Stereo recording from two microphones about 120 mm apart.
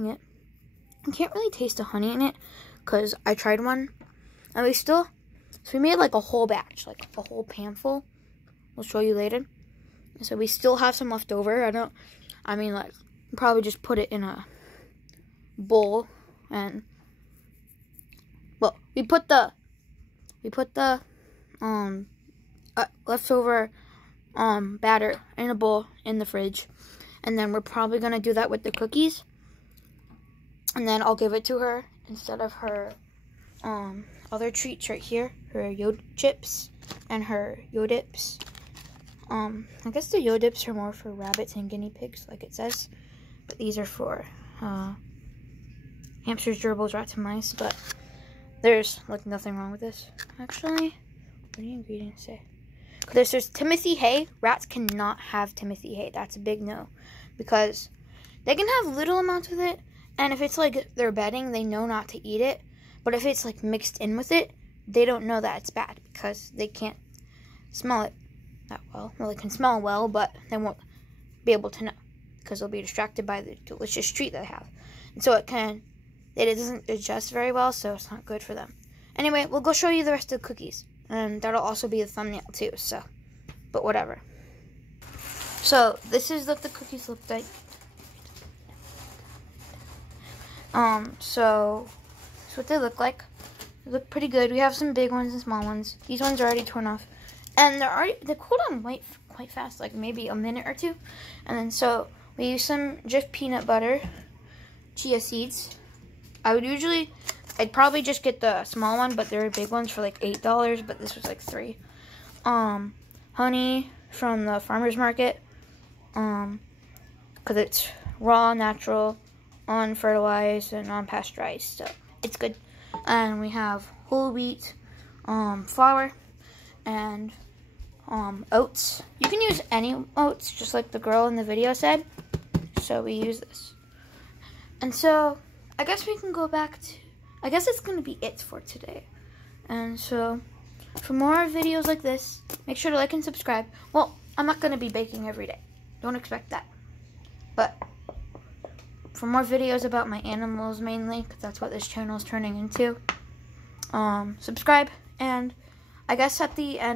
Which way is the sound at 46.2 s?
10° left (ahead or behind).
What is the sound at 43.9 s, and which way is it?
Speech, 10° left (ahead or behind).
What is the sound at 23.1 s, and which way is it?
Speech, 10° left (ahead or behind).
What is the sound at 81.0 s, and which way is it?
Speech, 5° right (ahead or behind).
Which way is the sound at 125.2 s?
10° right (ahead or behind).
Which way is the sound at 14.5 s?
5° left (ahead or behind).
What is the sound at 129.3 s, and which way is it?
A woman's voice, 10° right (ahead or behind).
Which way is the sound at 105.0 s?
25° left (ahead or behind).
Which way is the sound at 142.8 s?
5° left (ahead or behind).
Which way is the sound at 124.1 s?
20° right (ahead or behind).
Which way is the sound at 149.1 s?
5° right (ahead or behind).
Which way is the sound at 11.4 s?
5° left (ahead or behind).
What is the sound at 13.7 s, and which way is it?
A woman's voice, 15° left (ahead or behind).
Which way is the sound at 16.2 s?
10° left (ahead or behind).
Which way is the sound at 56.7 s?
10° left (ahead or behind).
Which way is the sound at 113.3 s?
10° left (ahead or behind).